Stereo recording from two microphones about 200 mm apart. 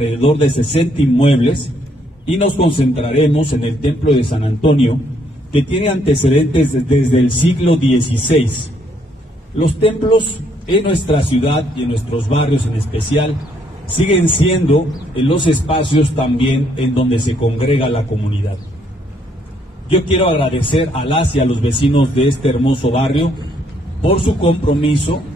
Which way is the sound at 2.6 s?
30° left (ahead or behind).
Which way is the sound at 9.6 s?
25° left (ahead or behind).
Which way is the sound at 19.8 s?
25° left (ahead or behind).